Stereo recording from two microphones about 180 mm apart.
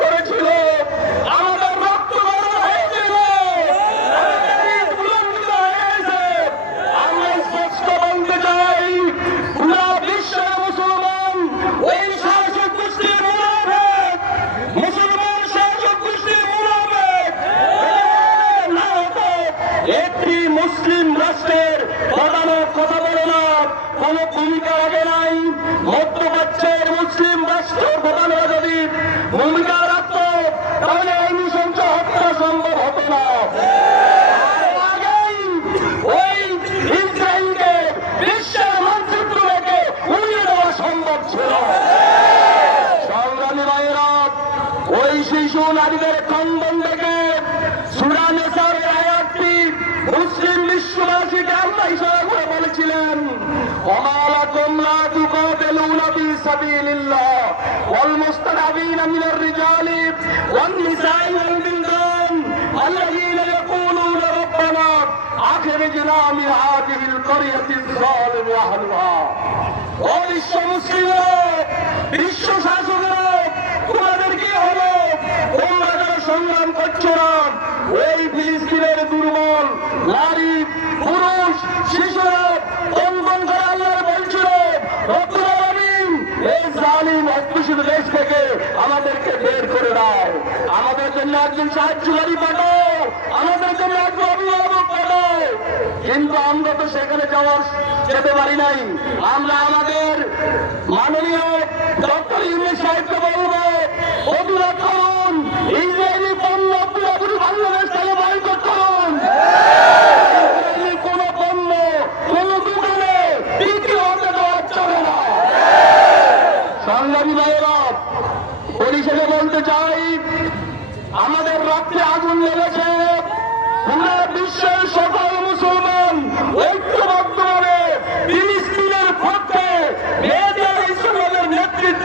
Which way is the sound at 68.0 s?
30° right (ahead or behind).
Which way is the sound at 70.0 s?
35° right (ahead or behind).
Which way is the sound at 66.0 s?
30° right (ahead or behind).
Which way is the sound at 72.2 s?
35° right (ahead or behind).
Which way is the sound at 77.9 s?
35° right (ahead or behind).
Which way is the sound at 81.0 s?
30° right (ahead or behind).